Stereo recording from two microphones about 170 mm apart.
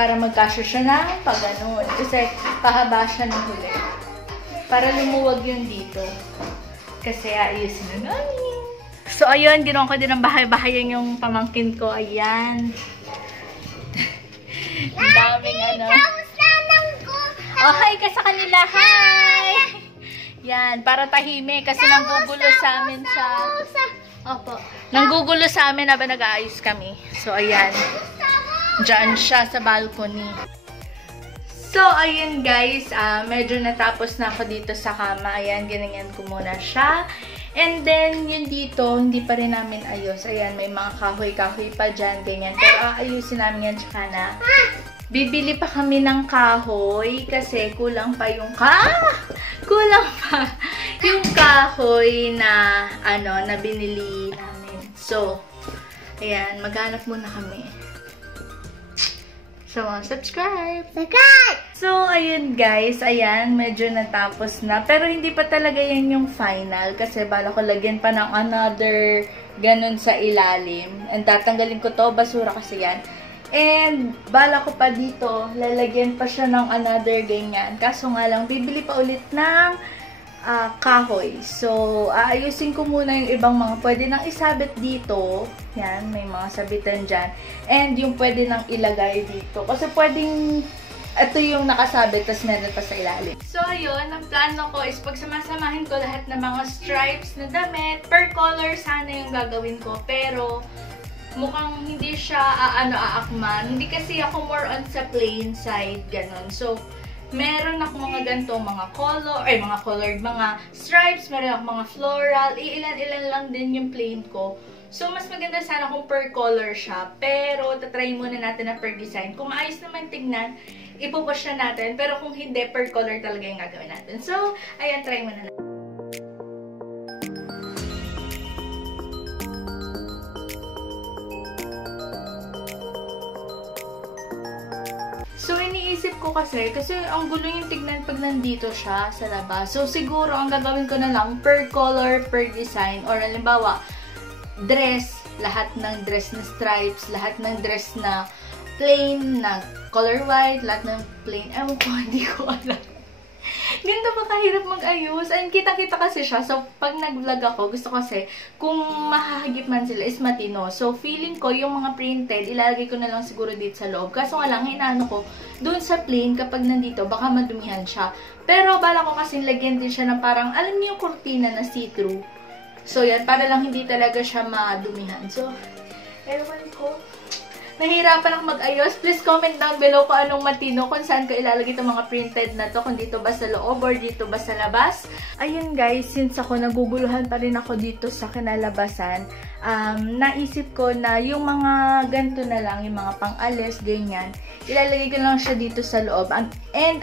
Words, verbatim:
Para magkasya na, pag ganun. Kasi pahaba siya ng huli. Para lumuwag yun dito. Kasi ayusin na namin. So, ayun, ginawa ko din ang bahay-bahay yung pamangkin ko. Ayan. Ang daming ano. Oh, hi ka sa kanila. Hi! Yan, para tahimik. Kasi nanggugulo sa amin sa... Opo. Nanggugulo sa amin habang nag-aayos kami. So, ayan. Diyan siya sa balcony. So, ayun guys. Uh, medyo natapos na ako dito sa kama. Ayan, ginanyan ko muna siya. And then, yun dito, hindi pa rin namin ayos. Ayan, may mga kahoy-kahoy pa dyan, ganyan. Pero aayusin namin yan, tsaka na. Bibili pa kami ng kahoy kasi kulang pa yung ka... Kulang pa yung kahoy na, ano, na binili namin. So, ayan, maghanap muna kami. So, subscribe! Subscribe! So, ayun guys, ayan, medyo natapos na. Pero hindi pa talaga yan yung final kasi bala ko lagyan pa ng another ganun sa ilalim. And tatanggalin ko to, basura kasi yan. And, bala ko pa dito, lalagyan pa siya ng another ganyan. Kaso nga lang, bibili pa ulit ng uh, kahoy. So, aayusin ko muna yung ibang mga pwede nang isabit dito. Yan, may mga sabitan dyan. And, yung pwede nang ilagay dito. Kasi pwedeng, ito yung nakasabit, tapos meron pa sa ilalim. So, yun, ang plano ko is pag samasamahin ko lahat ng mga stripes na damit, per color sana yung gagawin ko. Pero, mukhang hindi siya aano aakman. Hindi kasi ako more on sa plain side, ganun. So, meron ako mga ganito, mga color, ay mga colored, mga stripes, meron ako mga floral, iilan-ilan lang din yung plain ko. So, mas maganda sana kung per color siya. Pero, tatry muna natin na per design. Kung maayos naman tignan, ipupush na natin. Pero kung hindi, per color talaga yung gagawin natin. So, ayan, try muna natin. So, iniisip ko kasi, kasi ang gulo yung tignan pag nandito siya sa labas. So, siguro, ang gagawin ko na lang, per color, per design, or halimbawa, dress, lahat ng dress na stripes, lahat ng dress na plain, na color white, lahat ng plain, ewan ko, hindi ko alam. Ganito ba kahirap mag-ayos? And kita-kita kasi siya. So, pag nag-vlog ako, gusto kasi, kung mahahagip man sila, is matino. So, feeling ko, yung mga printed, ilalagay ko na lang siguro dito sa loob. Kaso nga lang, inaano ko, doon sa plain, kapag nandito, baka madumihan siya. Pero, bala ko kasi lagyan din siya ng parang, alam niyo yung kurtina na see-through. So, yan, para lang hindi talaga siya madumihan. So, ewan ko. Nahihirapan ako mag-ayos. Please comment down below kung anong matino, kung saan ko ilalagay itong mga printed na to, kung dito ba sa loob or dito ba sa labas. Ayun guys, since ako naguguluhan pa rin ako dito sa kinalabasan, um, naisip ko na yung mga ganito na lang, yung mga pang-alis, ganyan, ilalagay ko lang siya dito sa loob. And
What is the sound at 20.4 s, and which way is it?
Speech, 15° left (ahead or behind).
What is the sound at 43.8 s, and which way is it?
A child's voice, 15° right (ahead or behind).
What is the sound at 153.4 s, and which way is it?
A woman's voice, 20° right (ahead or behind).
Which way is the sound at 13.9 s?
30° left (ahead or behind).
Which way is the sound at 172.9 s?
20° right (ahead or behind).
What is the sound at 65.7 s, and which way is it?
A woman's voice, 10° right (ahead or behind).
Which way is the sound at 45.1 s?
Centre (ahead or behind).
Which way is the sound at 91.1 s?
20° right (ahead or behind).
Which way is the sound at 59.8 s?
5° right (ahead or behind).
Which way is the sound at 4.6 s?
20° left (ahead or behind).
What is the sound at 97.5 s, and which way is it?
A woman's voice, centre (ahead or behind).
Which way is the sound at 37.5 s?
5° right (ahead or behind).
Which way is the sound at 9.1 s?
10° right (ahead or behind).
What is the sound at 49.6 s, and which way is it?
Speech, 5° right (ahead or behind).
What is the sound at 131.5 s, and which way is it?
Music, centre (ahead or behind).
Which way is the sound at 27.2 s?
10° right (ahead or behind).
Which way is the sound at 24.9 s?
Centre (ahead or behind).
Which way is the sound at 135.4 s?
15° right (ahead or behind).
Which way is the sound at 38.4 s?
20° right (ahead or behind).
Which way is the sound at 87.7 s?
20° right (ahead or behind).